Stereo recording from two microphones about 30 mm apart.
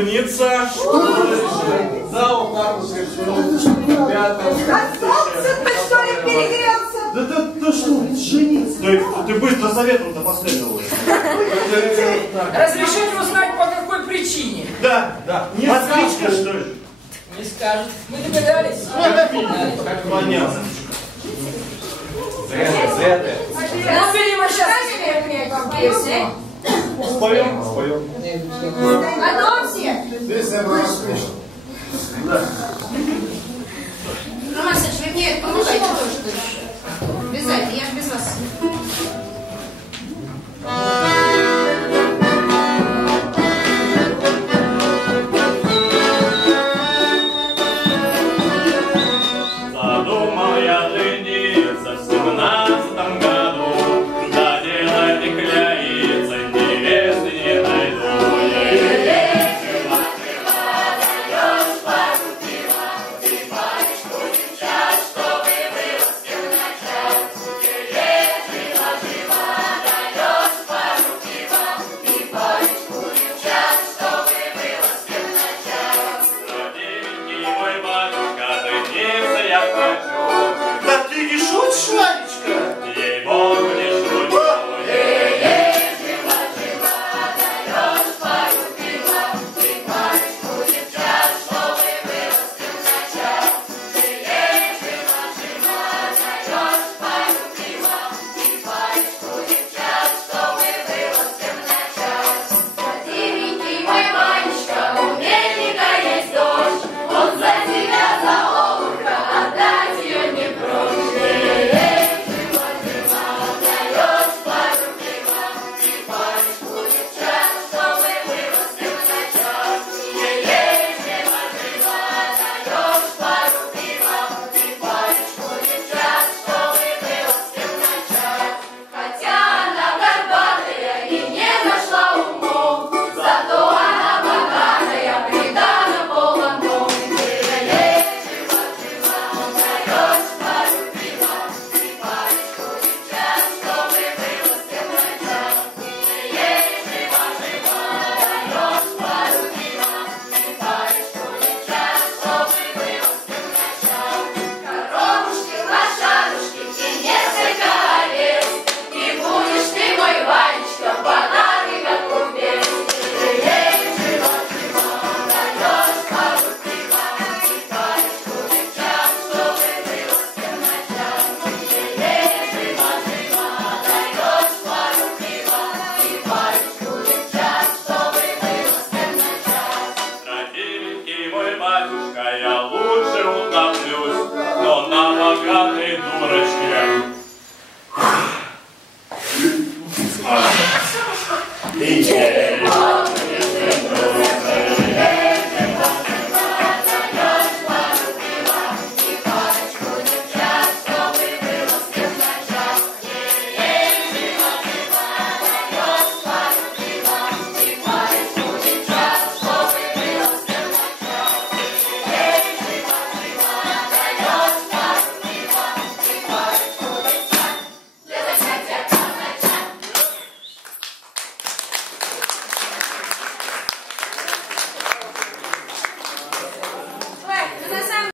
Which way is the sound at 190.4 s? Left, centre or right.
Centre.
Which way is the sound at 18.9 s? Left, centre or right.
Centre.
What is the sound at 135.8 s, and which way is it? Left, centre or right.
Choir, centre.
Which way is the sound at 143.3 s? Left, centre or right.
Centre.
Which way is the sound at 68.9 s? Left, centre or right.
Centre.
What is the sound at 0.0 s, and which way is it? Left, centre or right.
A woman's voice, centre.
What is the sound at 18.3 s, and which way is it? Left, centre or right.
A man's voice, centre.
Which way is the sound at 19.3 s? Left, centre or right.
Centre.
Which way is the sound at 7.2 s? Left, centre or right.
Right.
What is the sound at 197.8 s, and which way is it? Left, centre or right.
Music, centre.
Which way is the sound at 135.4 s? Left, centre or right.
Centre.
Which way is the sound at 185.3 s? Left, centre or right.
Centre.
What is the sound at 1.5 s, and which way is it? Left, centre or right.
Speech, centre.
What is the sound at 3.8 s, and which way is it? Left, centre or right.
Speech, centre.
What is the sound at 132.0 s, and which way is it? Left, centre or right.
Choir, centre.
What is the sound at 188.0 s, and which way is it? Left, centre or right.
Snort, centre.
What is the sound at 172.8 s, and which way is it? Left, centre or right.
Music, centre.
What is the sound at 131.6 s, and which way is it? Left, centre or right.
Choir, centre.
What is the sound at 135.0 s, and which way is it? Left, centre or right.
Music, centre.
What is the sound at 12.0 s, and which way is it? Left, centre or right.
A man's voice, centre.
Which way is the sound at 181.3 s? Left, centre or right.
Centre.